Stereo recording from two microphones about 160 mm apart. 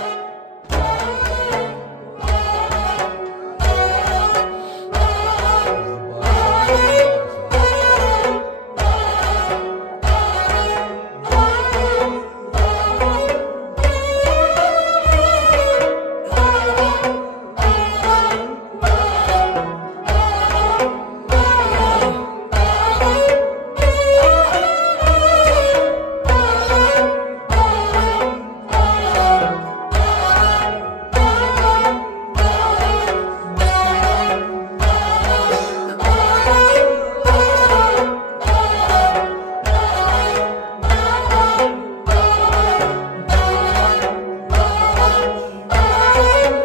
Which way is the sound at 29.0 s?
35° left (ahead or behind).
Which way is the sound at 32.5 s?
35° left (ahead or behind).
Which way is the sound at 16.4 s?
35° left (ahead or behind).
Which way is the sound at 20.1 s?
35° left (ahead or behind).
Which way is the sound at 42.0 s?
35° left (ahead or behind).